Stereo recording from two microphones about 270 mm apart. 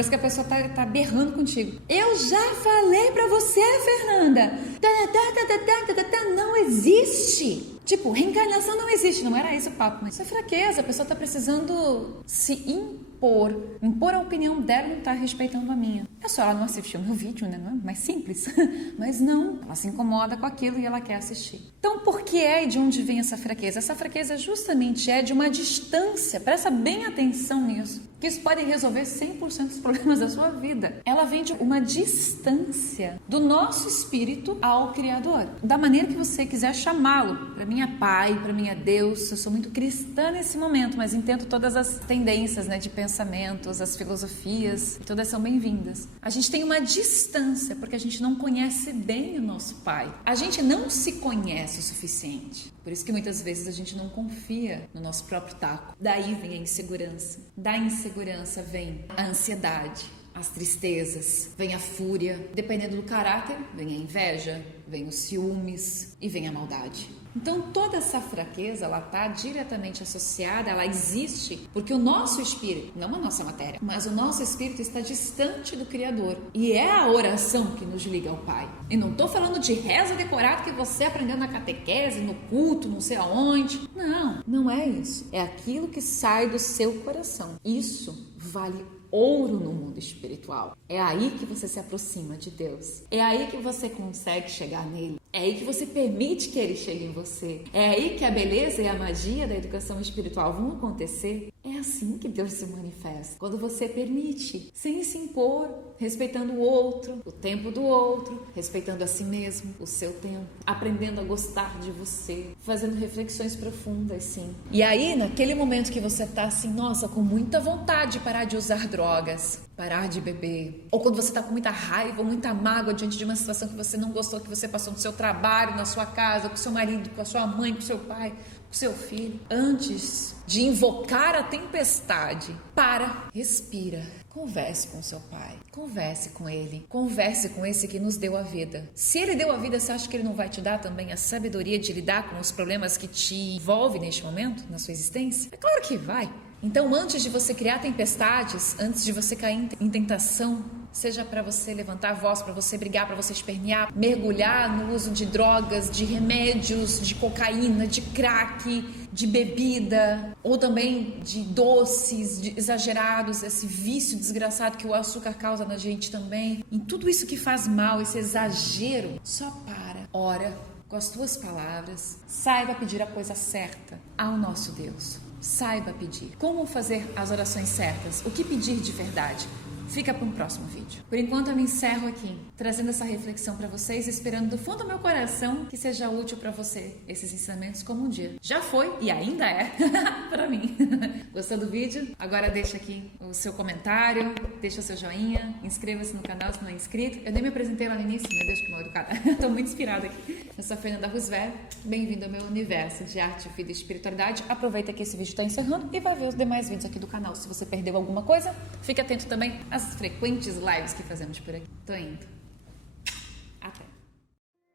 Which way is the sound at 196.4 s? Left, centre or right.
Right.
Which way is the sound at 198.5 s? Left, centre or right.
Right.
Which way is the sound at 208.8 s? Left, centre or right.
Right.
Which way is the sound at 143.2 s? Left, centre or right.
Right.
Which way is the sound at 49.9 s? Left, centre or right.
Right.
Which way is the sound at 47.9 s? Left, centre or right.
Right.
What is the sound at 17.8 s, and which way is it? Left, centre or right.
A woman's voice, right.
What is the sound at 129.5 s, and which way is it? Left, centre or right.
A woman's voice, right.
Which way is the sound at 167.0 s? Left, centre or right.
Right.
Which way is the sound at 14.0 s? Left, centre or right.
Right.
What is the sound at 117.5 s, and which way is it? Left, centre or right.
A woman's voice, right.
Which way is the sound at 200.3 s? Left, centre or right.
Right.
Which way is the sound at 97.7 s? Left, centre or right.
Right.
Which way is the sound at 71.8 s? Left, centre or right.
Right.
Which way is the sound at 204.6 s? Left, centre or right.
Centre.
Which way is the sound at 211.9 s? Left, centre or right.
Right.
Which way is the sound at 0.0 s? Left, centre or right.
Right.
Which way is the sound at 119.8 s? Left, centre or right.
Right.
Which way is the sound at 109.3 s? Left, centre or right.
Right.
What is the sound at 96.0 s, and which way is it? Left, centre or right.
A woman's voice, right.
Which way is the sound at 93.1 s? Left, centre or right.
Right.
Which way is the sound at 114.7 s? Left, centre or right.
Right.